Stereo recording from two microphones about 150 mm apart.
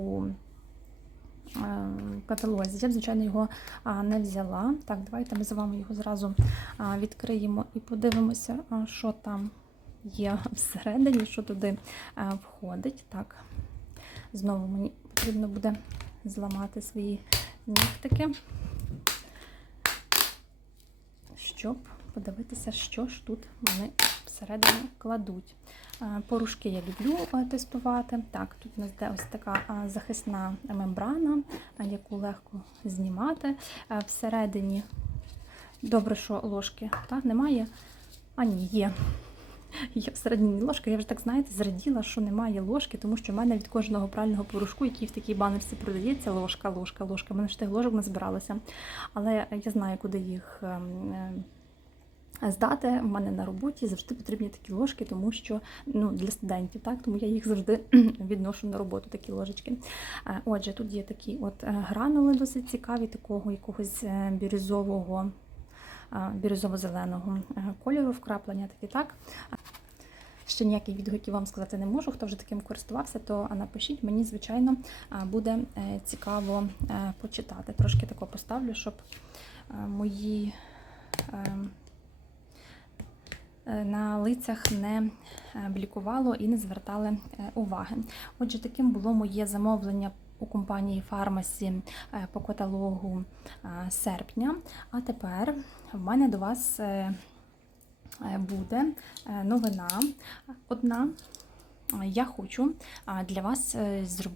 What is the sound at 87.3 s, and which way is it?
Speech, 20° right (ahead or behind).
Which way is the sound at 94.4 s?
20° left (ahead or behind).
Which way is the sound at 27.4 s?
20° right (ahead or behind).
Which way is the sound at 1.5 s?
20° right (ahead or behind).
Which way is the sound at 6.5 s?
15° right (ahead or behind).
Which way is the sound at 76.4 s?
20° right (ahead or behind).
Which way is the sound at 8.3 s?
25° right (ahead or behind).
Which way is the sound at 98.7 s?
20° left (ahead or behind).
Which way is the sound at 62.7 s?
15° right (ahead or behind).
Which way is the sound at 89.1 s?
Centre (ahead or behind).